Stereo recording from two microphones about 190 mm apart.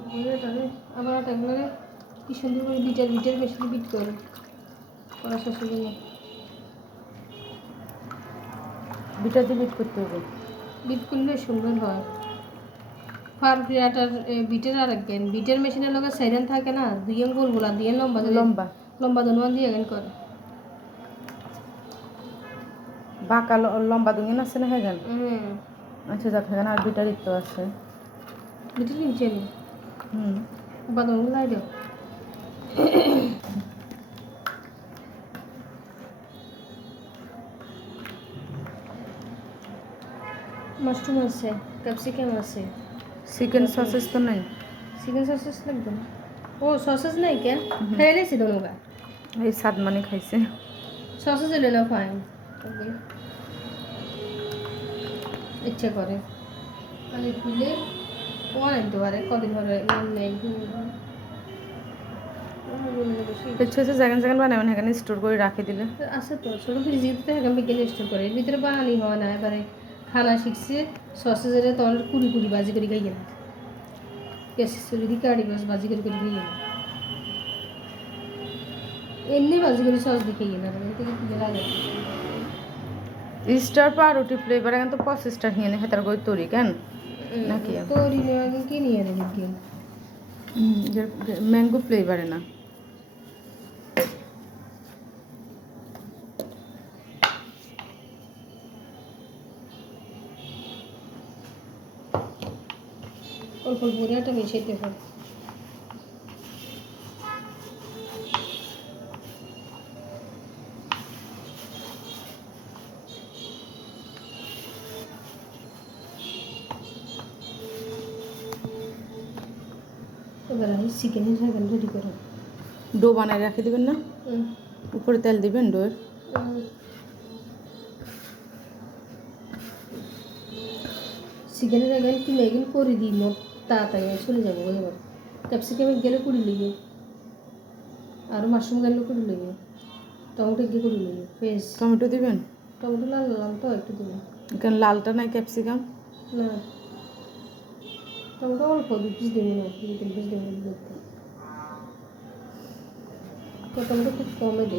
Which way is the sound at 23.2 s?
15° left (ahead or behind).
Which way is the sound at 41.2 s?
40° left (ahead or behind).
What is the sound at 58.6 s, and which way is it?
Speech, 50° left (ahead or behind).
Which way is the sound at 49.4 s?
Centre (ahead or behind).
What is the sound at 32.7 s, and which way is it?
A woman's voice, 55° left (ahead or behind).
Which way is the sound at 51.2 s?
50° left (ahead or behind).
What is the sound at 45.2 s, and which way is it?
A woman's voice, 40° left (ahead or behind).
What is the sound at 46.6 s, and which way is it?
A woman's voice, 40° left (ahead or behind).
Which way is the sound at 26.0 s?
20° left (ahead or behind).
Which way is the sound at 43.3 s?
5° right (ahead or behind).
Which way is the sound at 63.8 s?
Centre (ahead or behind).